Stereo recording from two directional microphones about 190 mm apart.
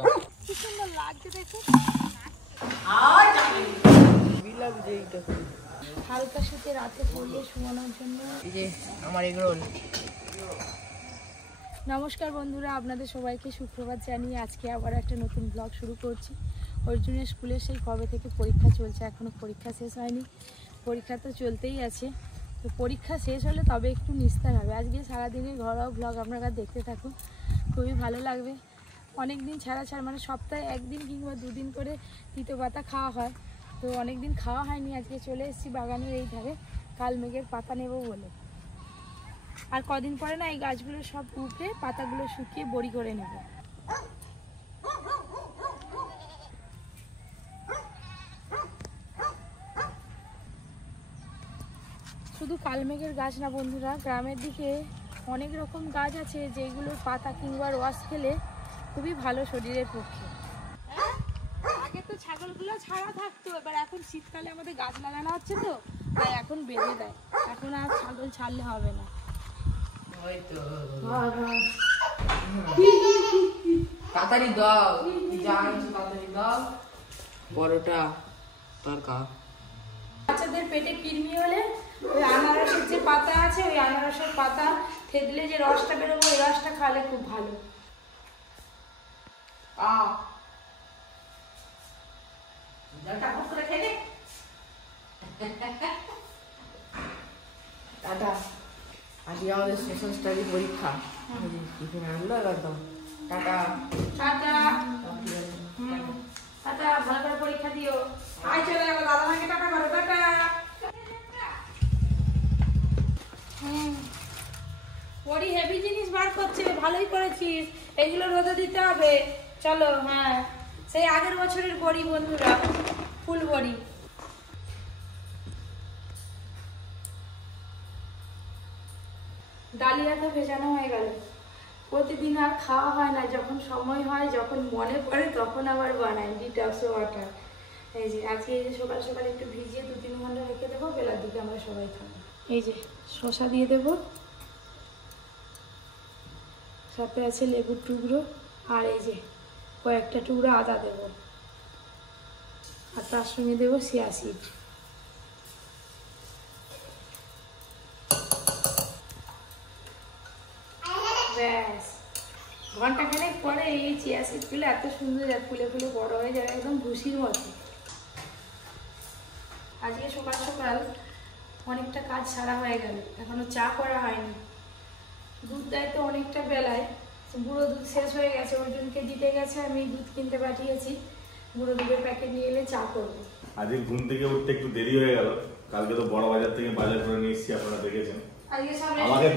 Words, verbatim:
কি সুন্দর লাগছে দেখো আর জানি বিলাপ যেইটা হালকা শীতে রাতে পড়লে শোয়ানোর জন্য এই যে আমার এগরোল। নমস্কার বন্ধুরা, আপনাদের সবাইকে সুপ্রভাত জানিয়ে আজকে আবার একটা নতুন ব্লগ শুরু করছি। অর্জুনের স্কুলে সেই কবে থেকে পরীক্ষা চলছে, এখনও পরীক্ষা শেষ হয়নি, পরীক্ষা তো চলতেই আছে। তো পরীক্ষা শেষ হলে তবে একটু নিস্তার হবে। আজকে সারাদিনের ঘরোয়া ব্লগ আপনারা দেখতে থাকুন, খুবই ভালো লাগবে। অনেক দিন ছাড়া ছাড়া মানে সপ্তাহে একদিন কিংবা দুদিন করে তিতো পাতা খাওয়া হয়, তো অনেক দিন খাওয়া হয়নি। আজকে চলে এসেছি বাগানের এই ধারে কাল মেঘের পাতা নেব বলে। আর কদিন পরে না এই গাছগুলো সব উপড়ে পাতাগুলো শুকিয়ে বড়ি করে নেব। শুধু কালমেঘের গাছ না বন্ধুরা, গ্রামের দিকে অনেক রকম গাছ আছে যেগুলোর পাতা কিংবা রস খেলে খুবই ভালো শরীরের পক্ষে। আগে তো ছাগলগুলো ছাড়া থাকতো, এবার এখন শীতকালে আমাদের গাছ লাগানো হচ্ছে তো তাই এখন বেঁধে দেয়, এখন আর ছাগল ছাড়লে হবে না। তাড়াতাড়ি দাও, তাড়াতাড়ি দাও। বড়টা তরকা বাচ্চাদের পেটে কৃমি হলে ওই আনারসের যে পাতা আছে, ওই আনারসের পাতা থেতলে যে রসটা বেরোবে ওই রসটা খাওয়ালে খুব ভালো। টাটা। আজকে আমাদের সোশ্যাল স্টাডি পরীক্ষা, টিফিন আনলো একদম। টাটা টাটা টাটা, ভালো করে পরীক্ষা দিও। আয় চলে যাবো, দাদা মাকে টাটা করো। টাটা। বড়ি হেভি জিনিস বার করছে, ভালোই করেছিস। এগুলো রোদে দিতে হবে। চলো। হ্যাঁ, সেই আগের বছরের বড়ি বন্ধুরা, ফুল বড়ি। ডালিয়া তো ভেজানো হয়ে গেল। প্রতিদিন আর খাওয়া হয় না, যখন সময় হয় যখন মনে পড়ে তখন আবার বানাই ডিটক্স ওয়াটার। এই যে আজকে এই যে সকাল সকাল একটু ভিজিয়ে দু তিন ঘন্টা রেখে দেবো, বেলার দিকে আমরা সবাই খাবো। এই যে শসা দিয়ে দেবো, সাথে আছে লেবুর টুকরো, আর এই যে কয়েকটা টুকরো আদা দেবো, আর তার সঙ্গে দেবো চিয়া সিড। ব্যাস, ঘন্টা খানেক পরে এই চিয়া সিডগুলো এত সুন্দর ফুলে ফুলে বড় হয়ে যাবে, একদম ভুসির মতো। আজকে সকাল সকাল অনেকটা কাজ সারা হয়ে গেল, এখনো চা করা হয়নি। দুধ দেয় তো অনেকটা বেলায়, বুড়ো দুধ শেষ হয়ে গেছে, অর্জুনকে দিতে গেছে, আমি দুধ কিনতে পাঠিয়েছি। বুড়ো দুধের প্যাকেট নিয়ে এলে চা করবো। আজকে ঘুম থেকে উঠতে একটু দেরি হয়ে গেল, কালকে তো বড় বাজার থেকে বাজার করে নিয়ে এসেছি, আপনারা দেখেছেন। আমাকে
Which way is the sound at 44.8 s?
30° left (ahead or behind).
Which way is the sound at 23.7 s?
5° left (ahead or behind).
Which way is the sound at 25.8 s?
5° left (ahead or behind).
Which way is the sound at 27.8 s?
5° left (ahead or behind).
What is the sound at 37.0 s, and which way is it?
A woman's voice, centre (ahead or behind).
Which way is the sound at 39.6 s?
Centre (ahead or behind).